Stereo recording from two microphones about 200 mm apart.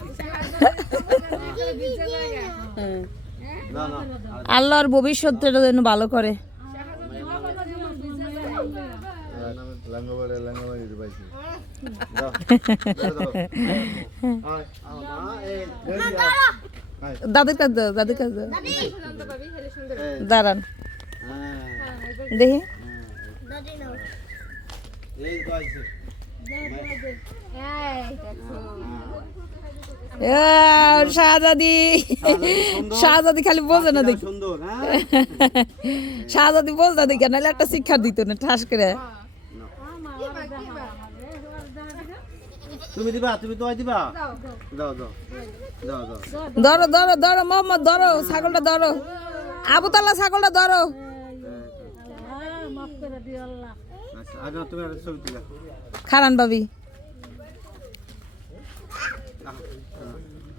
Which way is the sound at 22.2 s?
10° left (ahead or behind).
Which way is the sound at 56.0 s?
20° left (ahead or behind).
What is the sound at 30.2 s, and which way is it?
A woman's voice, 20° left (ahead or behind).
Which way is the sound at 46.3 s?
15° left (ahead or behind).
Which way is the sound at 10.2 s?
70° right (ahead or behind).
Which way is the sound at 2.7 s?
60° left (ahead or behind).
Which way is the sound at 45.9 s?
5° right (ahead or behind).